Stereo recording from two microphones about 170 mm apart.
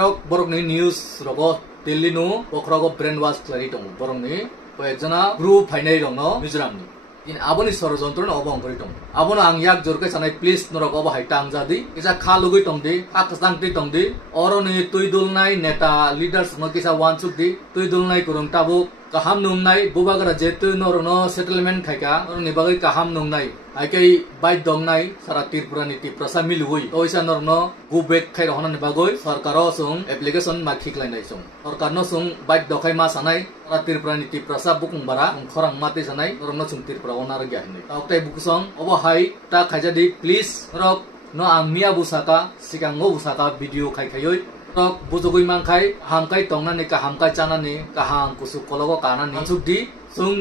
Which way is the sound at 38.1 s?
20° left (ahead or behind).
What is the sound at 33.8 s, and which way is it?
Speech, 25° left (ahead or behind).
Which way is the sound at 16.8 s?
20° left (ahead or behind).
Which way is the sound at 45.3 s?
25° left (ahead or behind).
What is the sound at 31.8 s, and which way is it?
A man's voice, 25° left (ahead or behind).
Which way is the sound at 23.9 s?
20° left (ahead or behind).